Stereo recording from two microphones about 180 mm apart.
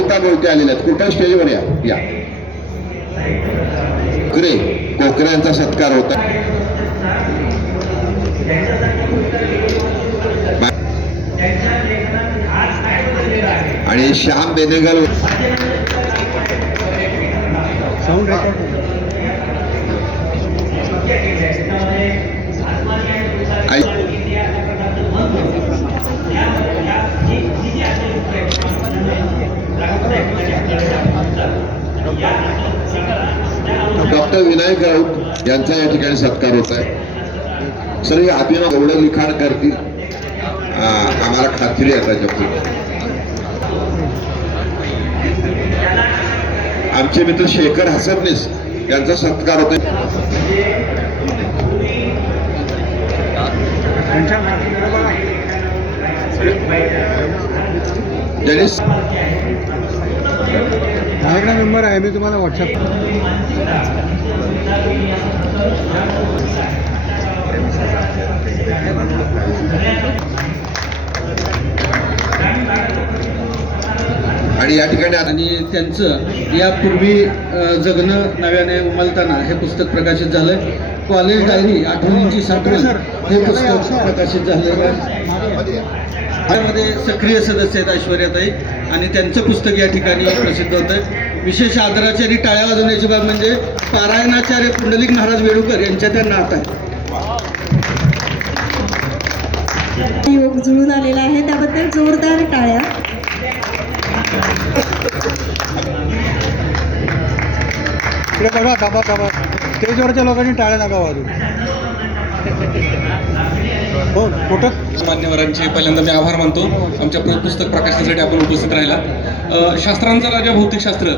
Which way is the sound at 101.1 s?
70° left (ahead or behind).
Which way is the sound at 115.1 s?
65° left (ahead or behind).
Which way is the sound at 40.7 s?
70° left (ahead or behind).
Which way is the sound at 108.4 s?
55° left (ahead or behind).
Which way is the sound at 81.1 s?
65° left (ahead or behind).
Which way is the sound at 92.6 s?
60° left (ahead or behind).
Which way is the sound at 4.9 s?
70° left (ahead or behind).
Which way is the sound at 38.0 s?
60° left (ahead or behind).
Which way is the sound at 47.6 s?
60° left (ahead or behind).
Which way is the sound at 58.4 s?
65° left (ahead or behind).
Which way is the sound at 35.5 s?
60° left (ahead or behind).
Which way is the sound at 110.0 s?
65° left (ahead or behind).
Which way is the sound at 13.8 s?
75° left (ahead or behind).